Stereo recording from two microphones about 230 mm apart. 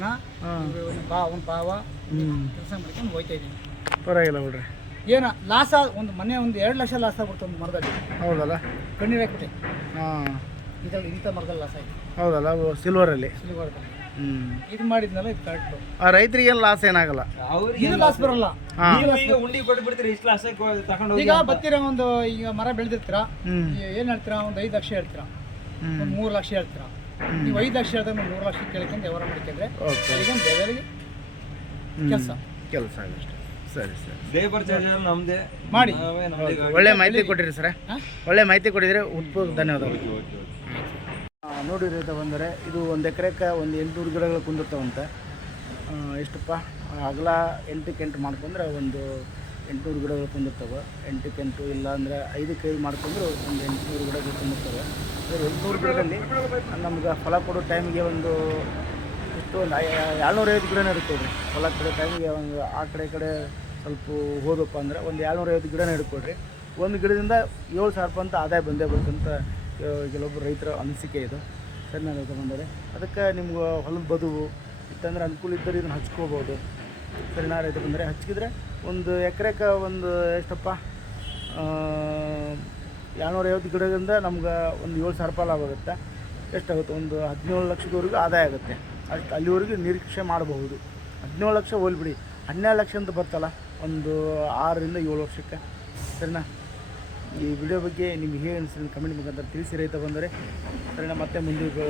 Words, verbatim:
ಒಂದು ಭಾವ ಕೆಲಸ ಮಾಡ್ಕೊಂಡು ಹೋಗ್ತಾ ಇದ್ದೀನಿ. ಪರವಾಗಿಲ್ಲ ಬಿಡ್ರಿ. ಏನೋ ಲಾಸ್ ಒಂದು ಮನೆ ಒಂದು ಎರಡು ಲಕ್ಷ ಲಾಸ್ ಆಗ್ಬಿಡ್ತು ಒಂದು ಮರದಲ್ಲಿ. ಹೌದಲ್ಲ, ಕಣ್ಣೀರು ಹಾಕ್ಬಿಟ್ಟೆ. ಹಾಂ, ಇದರಲ್ಲಿ ಇಂಥ ಮರದಲ್ಲಿ ಲಾಸ್ ಆಯಿತು. ಹೌದಲ್ಲ, ಸಿಲ್ವರಲ್ಲಿ ಸಿಲ್ವರ್ದಲ್ಲಿ ಹ್ಞೂ ಇದು ಮಾಡಿದ್ನಲ್ಲ, ಇದು ಕರೆಕ್ಟು. ಆ ರೈತರಿಗೇನು ಲಾಸ್ ಏನಾಗಲ್ಲ, ಇದು ಲಾಸ್ ಬರಲ್ಲ. ಉಂಡಿ ಕೊಟ್ಟು ಬಿಡ್ತೀರಿ, ಇಷ್ಟು ಲಾಸ್ ತಗೊಂಡು ಈಗ ಬರ್ತೀರಾ, ಒಂದು ಈಗ ಮರ ಬೆಳೆದಿರ್ತೀರಾ, ಏನು ಹೇಳ್ತೀರಾ, ಒಂದು ಐದು ಲಕ್ಷ ಹೇಳ್ತೀರಾ, ಒಂದು ಮೂರು ಲಕ್ಷ ಹೇಳ್ತೀರಾ. ನೀವು ಐದು ಲಕ್ಷ ಹೇಳ್ದಾಗ ಒಂದು ಮೂರು ಲಕ್ಷ ಕೇಳ್ಕೊಂಡು ವ್ಯವಹಾರ ಮಾಡ್ಕೊಂಡ್ರೆ ಬೇರೆಯವರಿಗೆ ಕೆಲಸ ಕೆಲಸ ಆಗಷ್ಟೇ. ಸರಿ ಸರಿ, ಲೇಬರ್ ಚಾರ್ಜ್ ನಮ್ಮದೇ ಮಾಡಿ. ಒಳ್ಳೆ ಮಾಹಿತಿ ಕೊಟ್ಟಿರಿ ಸರ್, ಒಳ್ಳೆ ಮಾಹಿತಿ ಕೊಟ್ಟಿದ್ರೆ ಉತ್ಪೂರ್ವ ಧನ್ಯವಾದಗಳು. ನೋಡಿ ರೈತ ಬಂದರೆ ಇದು ಒಂದು ಎಕರೆಗೆ ಒಂದು ಎಂಟುನೂರು ಗಿಡಗಳು ಕುಂದಿರ್ತಾವಂತೆ. ಎಷ್ಟಪ್ಪ ಅಗಲ ಎಂಟಕ್ಕೆ ಎಂಟು ಮಾಡ್ಕೊಂಡ್ರೆ ಒಂದು ಎಂಟುನೂರು ಗಿಡಗಳು ಕುಂದಿರ್ತವೆ. ಎಂಟಕ್ಕೆ ಎಂಟು ಇಲ್ಲ ಅಂದರೆ ಐದಕ್ಕೆ ಐದು ಮಾಡ್ಕೊಂಡ್ರೆ ಒಂದು ಎಂಟುನೂರು ಗಿಡಗಳು ಕುಂದಿರ್ತವೆ. ಎಂಟುನೂರು ಗಿಡದಲ್ಲಿ ನಮ್ಗೆ ಫಲ ಕೊಡೋ ಟೈಮಿಗೆ ಒಂದು ಎಷ್ಟು ಒಂದು ಏಳ್ನೂರೈವತ್ತು ಗಿಡನೇ ಇರ್ತವೆ ರೀ. ಫಲ ಕೊಡೋ ಟೈಮಿಗೆ ಒಂದು ಆ ಕಡೆ ಕಡೆ ಸ್ವಲ್ಪ ಹೋದಪ್ಪ ಅಂದರೆ ಒಂದು ಏಳ್ನೂರೈವತ್ತು ಗಿಡನೇ ಹಿಡ್ಕೊಡ್ರಿ. ಒಂದು ಗಿಡದಿಂದ ಏಳು ಸಾವಿರ ರೂಪಾಯಿ ಅಂತ ಆದಾಯ ಬಂದೇ ಬರ್ತಂತ ಕೆಲವೊಬ್ಬರು ರೈತರ ಅನಿಸಿಕೆ ಇದು. ಸರಿ ನಾನು ರೈತ ಬಂದರೆ ಅದಕ್ಕೆ ನಿಮ್ಗೆ ಹೊಲದ ಬದುವು ಇತ್ತಂದ್ರೆ ಅನುಕೂಲ ಇದ್ದರೆ ಇದನ್ನು ಹಚ್ಕೋಬೋದು. ಸರಿ ನಾ ರೈತ ಬಂದರೆ ಹಚ್ಚಿದ್ರೆ ಒಂದು ಎಕರೆಗೆ ಒಂದು ಎಷ್ಟಪ್ಪ ಏಳ್ನೂರೈವತ್ತು ಗಿಡದಿಂದ ನಮ್ಗೆ ಒಂದು ಏಳು ಸಾವಿರ ರೂಪಾಯಿ ಲಾಭ ಆಗುತ್ತೆ. ಎಷ್ಟಾಗುತ್ತೆ, ಒಂದು ಹದಿನೇಳು ಲಕ್ಷದವರೆಗೂ ಆದಾಯ ಆಗುತ್ತೆ. ಅಷ್ಟು ಅಲ್ಲಿವರೆಗೂ ನಿರೀಕ್ಷೆ ಮಾಡಬಹುದು. ಹದಿನೇಳು ಲಕ್ಷ ಹೋಲ್ಬಿಡಿ, ಹನ್ನೆರಡು ಲಕ್ಷ ಅಂತ ಬರ್ತಲ್ಲ ಒಂದು ಆರರಿಂದ ಏಳು ವರ್ಷಕ್ಕೆ. ಸರಿನಾ, ಈ ವಿಡಿಯೋ ಬಗ್ಗೆ ನಿಮ್ಗೆ ಹೇಗೆ ಅನಿಸಿದ್ರೆ ಕಮೆಂಟ್ ಮುಖಾಂತರ ತಿಳಿಸಿ ರೈತ ಬಂದರೆ. ಸರಿನಾ, ಮತ್ತೆ ಮುಂದೆ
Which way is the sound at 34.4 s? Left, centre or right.
Left.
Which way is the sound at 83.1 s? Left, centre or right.
Centre.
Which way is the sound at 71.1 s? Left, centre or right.
Centre.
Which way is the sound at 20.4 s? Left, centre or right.
Left.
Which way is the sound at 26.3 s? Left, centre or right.
Centre.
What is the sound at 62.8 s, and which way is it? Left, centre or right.
A man's voice, centre.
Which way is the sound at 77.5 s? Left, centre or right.
Centre.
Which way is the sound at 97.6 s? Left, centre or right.
Centre.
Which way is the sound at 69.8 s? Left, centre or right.
Centre.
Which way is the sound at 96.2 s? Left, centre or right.
Centre.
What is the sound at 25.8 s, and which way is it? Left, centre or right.
A man's voice, centre.